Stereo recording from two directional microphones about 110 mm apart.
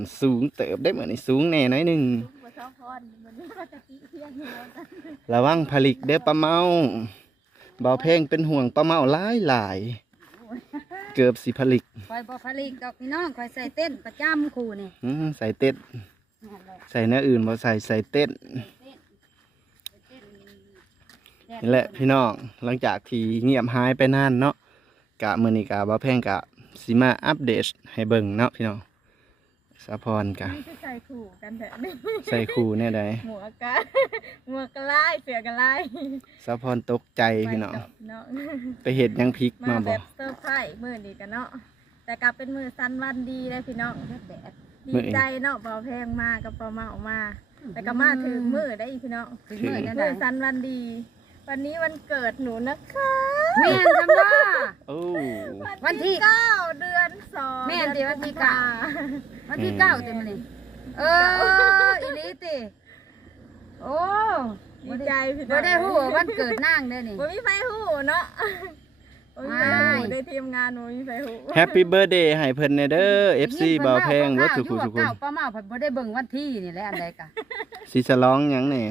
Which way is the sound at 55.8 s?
30° left (ahead or behind).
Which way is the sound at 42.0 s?
35° left (ahead or behind).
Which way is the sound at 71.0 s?
20° left (ahead or behind).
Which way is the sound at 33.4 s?
50° left (ahead or behind).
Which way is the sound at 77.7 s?
15° left (ahead or behind).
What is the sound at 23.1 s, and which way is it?
Speech, 10° left (ahead or behind).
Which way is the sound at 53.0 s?
5° left (ahead or behind).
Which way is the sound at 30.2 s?
15° left (ahead or behind).